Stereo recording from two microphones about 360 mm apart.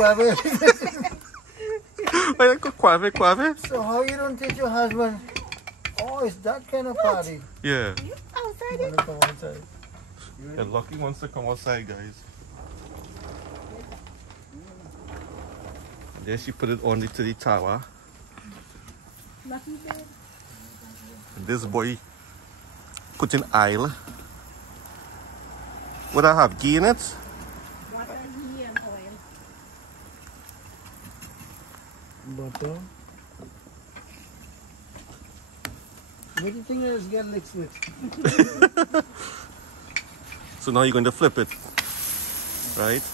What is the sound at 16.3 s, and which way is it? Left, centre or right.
Speech, right.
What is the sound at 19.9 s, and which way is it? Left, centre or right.
Speech, centre.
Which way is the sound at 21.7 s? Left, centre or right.
Centre.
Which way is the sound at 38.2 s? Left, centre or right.
Centre.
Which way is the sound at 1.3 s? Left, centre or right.
Centre.